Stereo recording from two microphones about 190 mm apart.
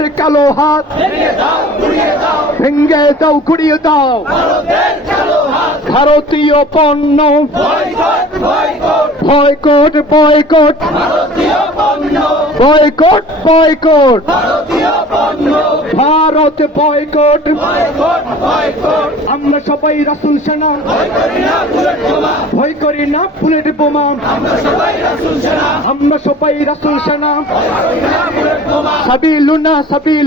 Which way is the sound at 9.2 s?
30° left (ahead or behind).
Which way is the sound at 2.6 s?
15° left (ahead or behind).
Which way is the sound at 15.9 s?
30° left (ahead or behind).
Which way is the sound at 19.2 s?
40° left (ahead or behind).